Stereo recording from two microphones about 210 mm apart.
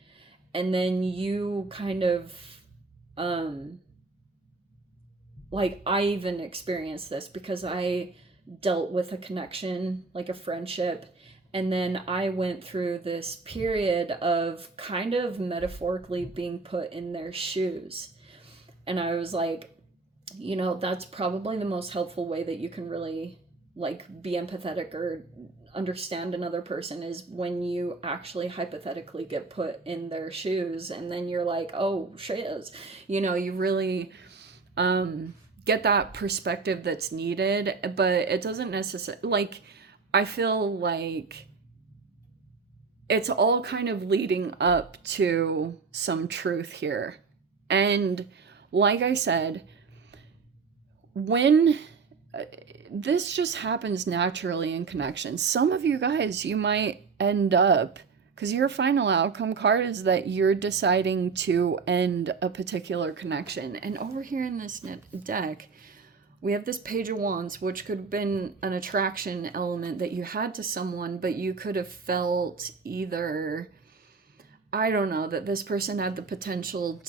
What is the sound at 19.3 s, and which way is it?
Speech, 25° right (ahead or behind).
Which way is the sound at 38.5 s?
50° right (ahead or behind).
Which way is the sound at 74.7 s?
45° right (ahead or behind).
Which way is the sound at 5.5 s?
25° right (ahead or behind).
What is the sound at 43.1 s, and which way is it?
A woman's voice, 50° right (ahead or behind).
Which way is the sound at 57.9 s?
55° right (ahead or behind).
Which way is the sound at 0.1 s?
25° right (ahead or behind).